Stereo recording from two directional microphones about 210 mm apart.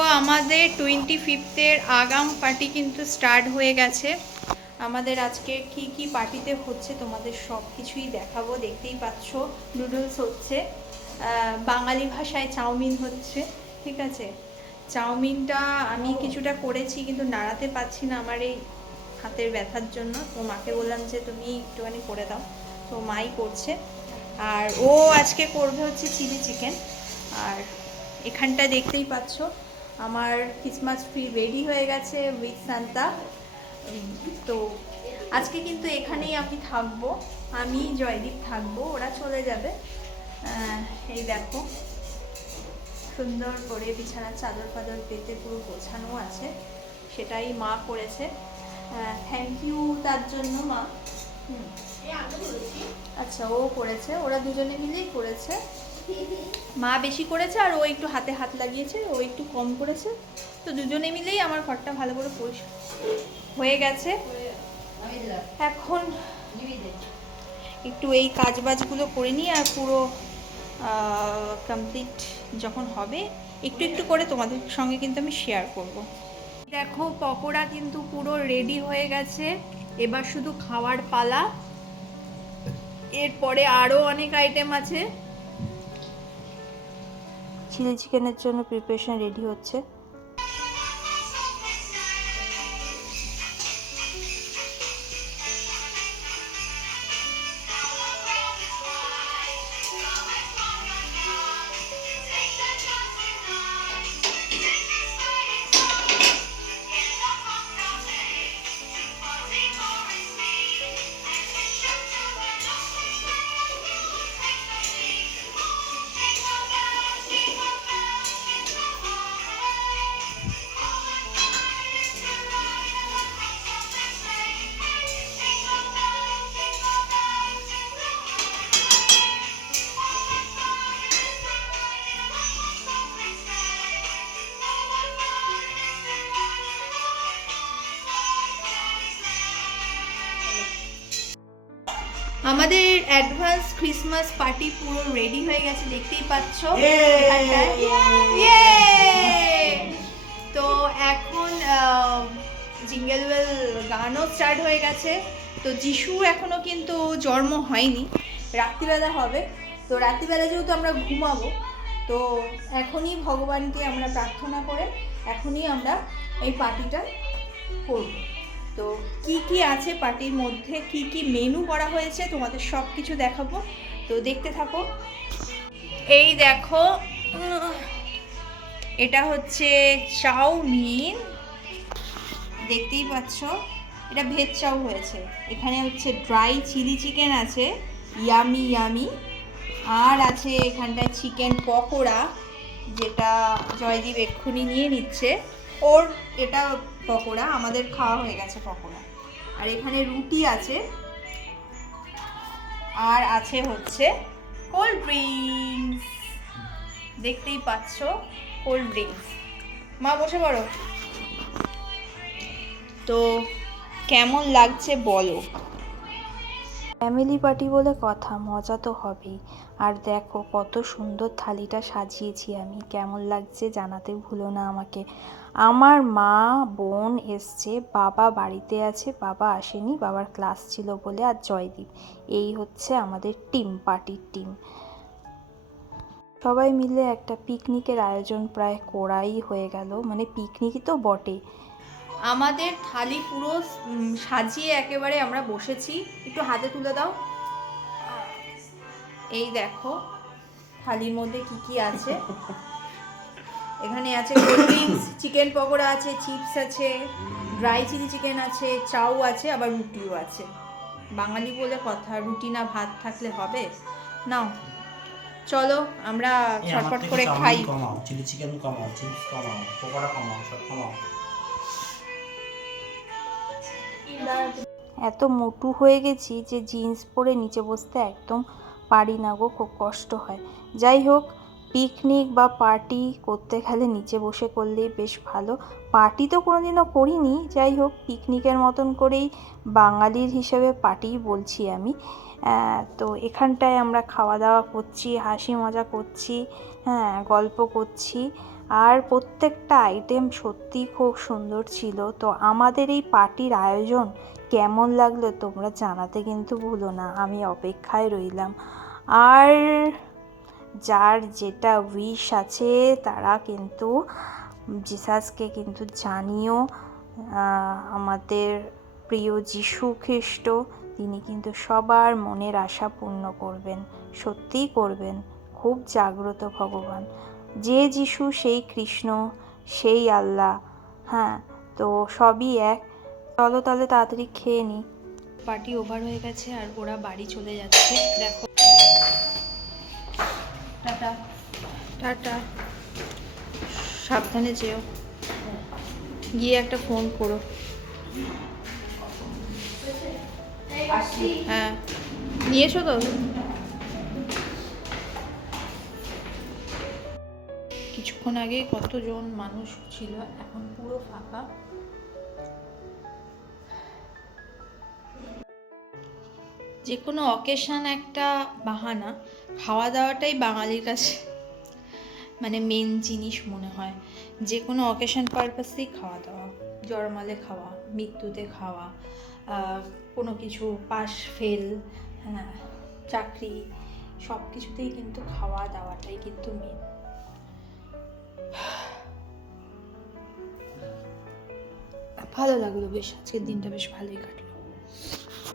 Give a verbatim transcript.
তো আমাদের টোয়েন্টি ফিফথের আগাম পার্টি কিন্তু স্টার্ট হয়ে গেছে। আমাদের আজকে কি কি পার্টিতে হচ্ছে তোমাদের সব কিছুই দেখাবো। দেখতেই পাচ্ছ নুডলস হচ্ছে, বাঙালি ভাষায় চাউমিন হচ্ছে, ঠিক আছে। চাউমিনটা আমি কিছুটা করেছি কিন্তু নাড়াতে পারছি না আমার এই হাতের ব্যথার জন্য, তো মাকে বললাম যে তুমি একটুখানি করে দাও, তো মাই করছে। আর ও আজকে করবে হচ্ছে চিলি চিকেন। আর এখানটা দেখতেই পাচ্ছ আমার ক্রিসমাস ট্রি রেডি হয়ে গেছে উইথ সান্তা। তো আজকে কিন্তু এখানেই আমি থাকবো, আমি জয়দীপ থাকবো, ওরা চলে যাবে। এই দেখো সুন্দর করে বিছানার চাদর ফাদর পেতে পুরো গোছানো আছে, সেটাই মা করেছে। থ্যাংক ইউ তার জন্য মা। হুম আচ্ছা ও করেছে, ওরা দুজনে মিলেই করেছে। মা বেশি করেছে আর ও একটু হাতে হাত লাগিয়েছে, ও একটু কম করেছে। তো দুজনে মিলেই আমার ঘরটা ভালো করে পরিষ্কার হয়ে গেছে। এখন একটু এই কাজ বাজগুলো করে নিই, আর পুরো কমপ্লিট যখন হবে একটু একটু করে তোমাদের সঙ্গে কিন্তু আমি শেয়ার করব। দেখো পকোড়া কিন্তু পুরো রেডি হয়ে গেছে, এবার শুধু খাওয়ার পালা। এরপরে আরও অনেক আইটেম আছে। চিলি চিকেনের জন্য প্রিপারেশন রেডি হচ্ছে। আমাদের অ্যাডভান্স ক্রিসমাস পার্টি পুরো রেডি হয়ে গেছে, দেখতেই পাচ্ছ। তো এখন জিঙ্গেল বেল গানও স্টার্ট হয়ে গেছে। তো যিশু এখনো কিন্তু জন্ম হয়নি, রাত্রিবেলা হবে। তো রাত্রিবেলা যেহেতু আমরা ঘুমাবো, তো এখনই ভগবানকে আমরা প্রার্থনা করে এখনই আমরা এই পার্টিটা করব। তো কি কি আছে পার্টির মধ্যে, কি কি মেনু করা হয়েছে তোমাদের সব কিছু দেখাবো, তো দেখতে থাকো। এই দেখো এটা হচ্ছে চাউমিন, দেখতেই পাচ্ছ। এটা ভেজ চাউ হয়েছে। এখানে হচ্ছে ড্রাই চিলি চিকেন আছে, ইয়ামি ইয়ামি। আর আছে এখানটায় চিকেন পকোড়া, যেটা জয়দীপ এক্ষুনি নিয়ে নিচ্ছে। ওর এটা পকোড়া, আমাদের খাওয়া হয়ে গেছে পকোড়া। আর এখানে রুটি আছে, আর আছে হচ্ছে কোল্ড ড্রিঙ্কস, দেখতেই পাচ্ছ কোল্ড ড্রিঙ্কস। মা বসে পড়ো। তো কেমন লাগছে বলো। ফ্যামিলি পার্টি বলে কথা, মজা তো হবেই। আর দেখো কত সুন্দর থালিটা সাজিয়েছি আমি, কেমন লাগছে জানাতে ভুলো না আমাকে। আমার মা বোন এসছে, বাবা বাড়িতে আছে, বাবা আসেনি, বাবার ক্লাস ছিল বলে, আর জয়দীপ। এই হচ্ছে আমাদের টিম, পার্টির টিম। সবাই মিলে একটা পিকনিকের আয়োজন প্রায় করাই হয়ে গেল, মানে পিকনিকই তো বটে। আমাদের থালি পুরো সাজিয়ে একেবারে আমরা বসেছি। একটু হাতে তুলে দাও। এই দেখো থালির মধ্যে কি কি আছে। এখানে আছে কোল্ড ড্রিঙ্কস, চিকেন পকোড়া আছে, চিপস আছে, ড্রাই চিলি চিকেন আছে, চাউ আছে, আবার রুটিও আছে। বাঙালি বলে কথা, রুটি না ভাত থাকলে হবে? নাও চলো আমরা ছটফট করে খাই। কমাও, চিলি চিকেন কমাও, চিপস কমাও, পকোড়া কমাও, সব কমাও। এত মোটু হয়ে গেছি যে জিন্স পরে নিচে বসতে একদম পারি না গো, খুব কষ্ট হয়। যাই হোক, পিকনিক বা পার্টি করতে গেলে নিচে বসে করলেই বেশ ভালো। পার্টি তো কোনোদিনও করিনি, যাই হোক পিকনিকের মতন করেই বাঙালির হিসেবে পার্টিই বলছি আমি। তো এখানটায় আমরা খাওয়া দাওয়া করছি, হাসি মজা করছি, হ্যাঁ গল্প করছি। আর প্রত্যেকটা আইটেম সত্যি খুব সুন্দর ছিল। তো আমাদের এই পার্টির আয়োজন কেমন লাগলো তোমরা জানাতে কিন্তু ভুলো না, আমি অপেক্ষায় রইলাম। আর যার যেটা উইশ আছে তারা কিন্তু জিসাসকে কিন্তু জানিও। আমাদের প্রিয় যিশু খ্রিস্ট, তিনি কিন্তু সবার মনের আশা পূর্ণ করবেন, সত্যিই করবেন। খুব জাগ্রত ভগবান, যে যিশু সেই কৃষ্ণ সেই আল্লাহ, হ্যাঁ তো সবই এক। চলো তাহলে তাড়াতাড়ি খেয়ে নিই। পার্টি ওভার হয়ে গেছে আর ওরা বাড়ি চলে যাচ্ছে। দেখো টাটা টাটা, সাবধানে যেও, গিয়ে একটা ফোন করো। হ্যাঁ নিয়েছো তো? কিছুক্ষণ আগে কতজন মানুষ ছিল, এখন পুরো ফাঁকা। যে কোনো অকেশন একটা বাহানা, খাওয়া দাওয়াটাই বাঙালির কাছে মানে মেন জিনিস মনে হয়। যে কোনো অকেশন পারপাসেই খাওয়া দাওয়া, জন্মালে খাওয়া, মৃত্যুতে খাওয়া, কোনো কিছু পাস ফেল, হ্যাঁ চাকরি, সব কিছুতেই কিন্তু খাওয়া দাওয়াটাই কিন্তু মেন। ভালো লাগলো বেশ, আজকের দিনটা বেশ ভালোই কাটলো।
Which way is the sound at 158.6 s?
10° left (ahead or behind).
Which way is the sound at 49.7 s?
15° left (ahead or behind).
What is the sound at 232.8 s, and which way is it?
A woman's voice, 15° right (ahead or behind).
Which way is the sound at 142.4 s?
5° right (ahead or behind).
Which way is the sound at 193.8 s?
5° right (ahead or behind).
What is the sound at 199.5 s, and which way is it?
A woman's voice, 15° right (ahead or behind).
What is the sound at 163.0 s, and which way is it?
A woman's voice, 15° left (ahead or behind).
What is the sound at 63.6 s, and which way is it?
A woman's voice, 5° left (ahead or behind).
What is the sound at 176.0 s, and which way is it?
A woman's voice, centre (ahead or behind).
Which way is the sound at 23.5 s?
Centre (ahead or behind).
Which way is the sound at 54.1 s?
15° left (ahead or behind).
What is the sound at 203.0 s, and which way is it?
A woman's voice, 15° right (ahead or behind).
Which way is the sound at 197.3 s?
20° right (ahead or behind).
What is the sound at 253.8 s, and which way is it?
A woman's voice, 10° left (ahead or behind).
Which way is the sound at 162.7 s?
15° left (ahead or behind).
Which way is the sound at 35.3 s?
Centre (ahead or behind).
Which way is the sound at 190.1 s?
5° right (ahead or behind).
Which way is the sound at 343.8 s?
5° right (ahead or behind).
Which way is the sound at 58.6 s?
20° right (ahead or behind).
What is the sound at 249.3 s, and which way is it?
A woman's voice, centre (ahead or behind).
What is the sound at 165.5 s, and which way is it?
A woman's voice, 15° left (ahead or behind).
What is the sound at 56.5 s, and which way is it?
A woman's voice, 5° left (ahead or behind).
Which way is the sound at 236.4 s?
15° right (ahead or behind).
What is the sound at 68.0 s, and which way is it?
A woman's voice, 5° right (ahead or behind).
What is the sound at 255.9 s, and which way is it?
A woman's voice, 10° left (ahead or behind).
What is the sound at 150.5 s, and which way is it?
A woman's voice, 5° right (ahead or behind).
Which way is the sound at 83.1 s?
10° right (ahead or behind).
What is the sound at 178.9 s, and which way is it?
A woman's voice, 5° left (ahead or behind).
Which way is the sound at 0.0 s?
Centre (ahead or behind).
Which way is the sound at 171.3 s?
5° left (ahead or behind).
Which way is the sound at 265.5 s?
Centre (ahead or behind).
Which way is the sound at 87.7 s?
15° right (ahead or behind).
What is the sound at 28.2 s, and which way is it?
A woman's voice, 5° left (ahead or behind).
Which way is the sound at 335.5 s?
Centre (ahead or behind).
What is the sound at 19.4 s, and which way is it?
Speech, centre (ahead or behind).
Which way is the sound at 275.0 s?
15° right (ahead or behind).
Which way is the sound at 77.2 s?
10° right (ahead or behind).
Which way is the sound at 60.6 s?
5° left (ahead or behind).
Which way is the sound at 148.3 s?
10° right (ahead or behind).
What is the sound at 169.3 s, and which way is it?
A woman's voice, 10° left (ahead or behind).